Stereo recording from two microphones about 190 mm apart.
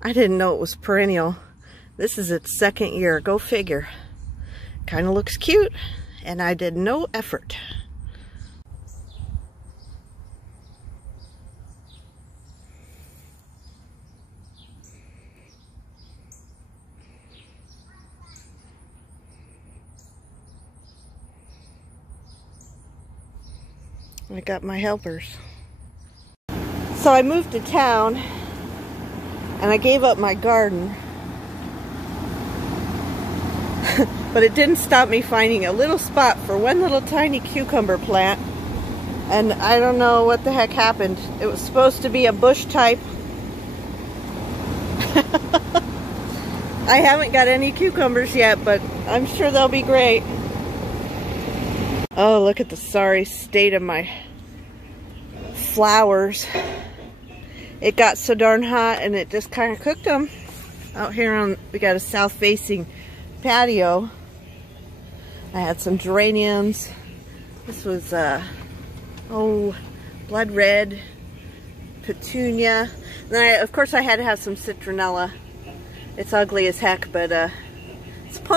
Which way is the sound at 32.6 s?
15° right (ahead or behind).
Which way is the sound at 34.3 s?
15° right (ahead or behind).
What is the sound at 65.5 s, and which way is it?
Speech, 10° right (ahead or behind).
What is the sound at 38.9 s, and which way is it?
Vehicle, 25° right (ahead or behind).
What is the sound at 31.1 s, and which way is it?
Vehicle, centre (ahead or behind).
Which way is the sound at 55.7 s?
10° right (ahead or behind).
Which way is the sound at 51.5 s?
35° right (ahead or behind).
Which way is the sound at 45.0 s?
25° right (ahead or behind).